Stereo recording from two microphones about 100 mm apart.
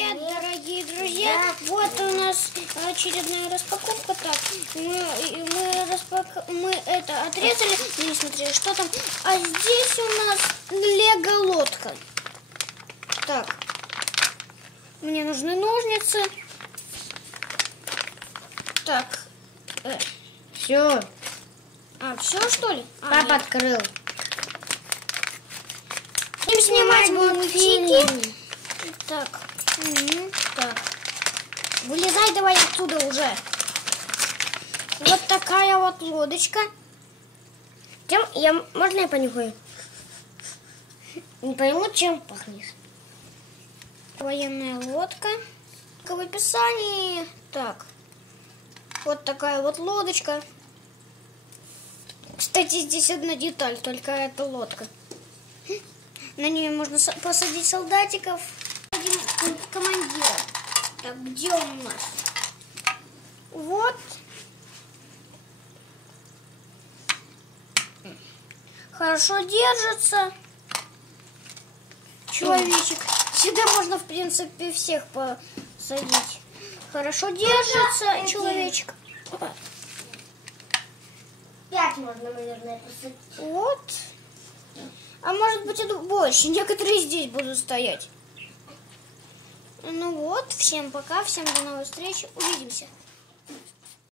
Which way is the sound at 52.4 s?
30° left (ahead or behind).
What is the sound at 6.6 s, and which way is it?
Speech, 50° left (ahead or behind).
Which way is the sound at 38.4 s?
70° left (ahead or behind).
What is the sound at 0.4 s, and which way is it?
Child singing, 50° left (ahead or behind).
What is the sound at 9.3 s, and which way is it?
Speech, 45° left (ahead or behind).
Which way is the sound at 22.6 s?
40° left (ahead or behind).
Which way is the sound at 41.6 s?
45° left (ahead or behind).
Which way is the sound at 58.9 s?
15° left (ahead or behind).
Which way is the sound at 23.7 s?
15° left (ahead or behind).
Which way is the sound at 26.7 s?
55° left (ahead or behind).